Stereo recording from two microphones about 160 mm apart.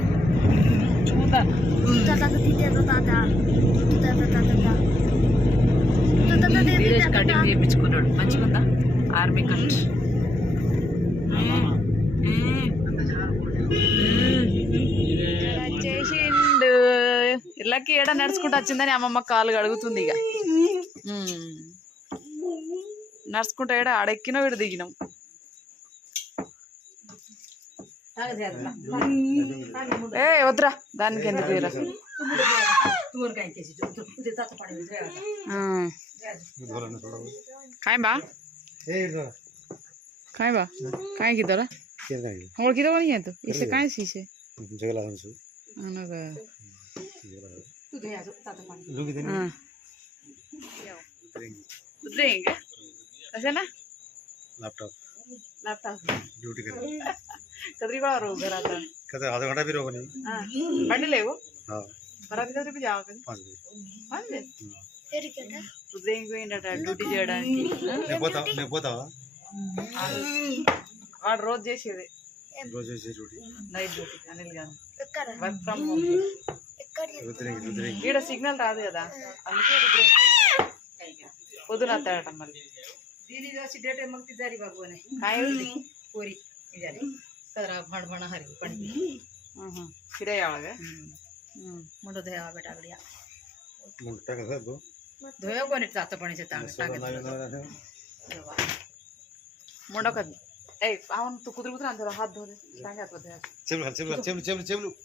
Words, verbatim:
Cepetan. Tata tidak tata. Tata tata tata. Tata tata tidak tata. Dia bicukunaడు. మంచిగుందా? Army cut. చేసిండు. ఇళ్ళకి ఏడ నడుచుకుంటూ వచ్చిందని అమ్మమ్మ కాలు అడుగుతుంది ఇక. నడుచుకుంటా ఏడ ఆడెక్కినా వీడు దిగినాం. ఏ వద్దురా దానికి ఎందుకు వేరా. కాయ బా కాయ బా కాయ కిద్దరా हमर किधर नहीं है तो इससे काहे शीशे जगह लागन सु अनगा तू दे आ ताता पानी लोग इधर हां उतरेंगे ऐसे ना लैपटॉप लैपटॉप ड्यूटी कर कदरी बार रो घर आता कदे आधा घंटा भी रोको नहीं हां बंड ले वो हां बरात कदरी पे जाओगे पाँच बजे पाँच बजे फिर क्या उतरेंगे इंडा ड्यूटी చేయడానికి నేను పోతా నేను పోతావా వాడు రోజు చేసేది రోజు చేసే డ్యూటీ నైట్ డ్యూటీ అనిల్ గారు వర్క్ ఫ్రమ్ హోమ్ ఇక్కడ సిగ్నల్ రాదు కదా అందుకే పొద్దున వస్తాడట మళ్ళీ దీని డేట్ మగ్తి జారీ బాబు అని కాయ పూరి ఇదాలి కదరా భण भण हरी पंडी हां हां फिरे आवागे हम्म मुंडो धया बेटा गड़िया मुंडा का दो धोयो कोने जात पानी से तांग तांग मुंडो का ए అవును तू కుదురు కుదురు అంత हाथ धो दे तांग हाथ धो दे చెబులు చెబులు చెబులు చెబులు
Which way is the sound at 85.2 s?
15° left (ahead or behind).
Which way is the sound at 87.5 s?
90° right.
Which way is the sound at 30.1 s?
15° right (ahead or behind).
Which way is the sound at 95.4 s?
20° right (ahead or behind).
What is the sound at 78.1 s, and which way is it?
Speech, 10° left (ahead or behind).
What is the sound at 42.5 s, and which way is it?
Speech, 80° right.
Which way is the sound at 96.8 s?
50° left (ahead or behind).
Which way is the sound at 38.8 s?
70° right (ahead or behind).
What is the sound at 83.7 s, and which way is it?
Speech, 90° right.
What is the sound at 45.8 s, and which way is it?
Speech, 80° right.